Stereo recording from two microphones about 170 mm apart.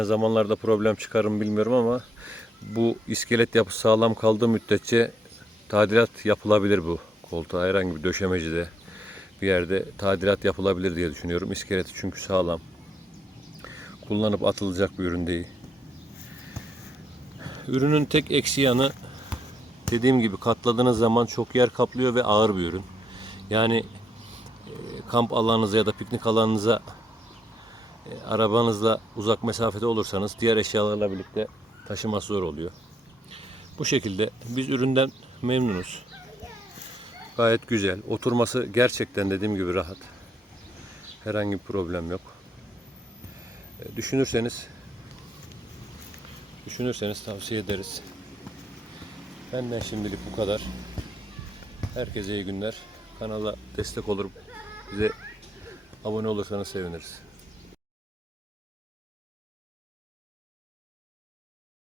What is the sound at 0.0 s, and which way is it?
Speech, 5° right (ahead or behind).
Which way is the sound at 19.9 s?
25° right (ahead or behind).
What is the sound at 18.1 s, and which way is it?
Speech, 40° right (ahead or behind).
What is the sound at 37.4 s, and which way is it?
Speech, 20° right (ahead or behind).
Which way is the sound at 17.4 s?
30° right (ahead or behind).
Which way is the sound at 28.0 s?
25° right (ahead or behind).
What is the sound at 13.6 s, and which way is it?
Speech, 15° right (ahead or behind).